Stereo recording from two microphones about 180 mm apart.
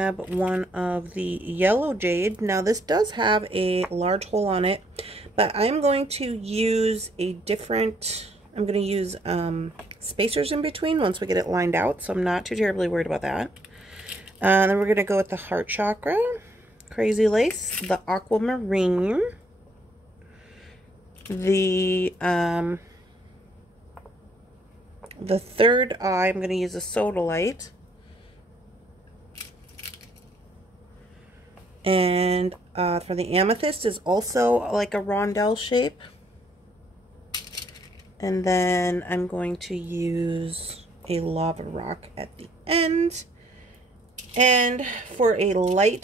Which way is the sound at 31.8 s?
30° right (ahead or behind).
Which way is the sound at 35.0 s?
15° left (ahead or behind).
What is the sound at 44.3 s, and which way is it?
Speech, 45° right (ahead or behind).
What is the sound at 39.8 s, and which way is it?
Speech, 15° right (ahead or behind).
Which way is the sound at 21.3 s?
15° left (ahead or behind).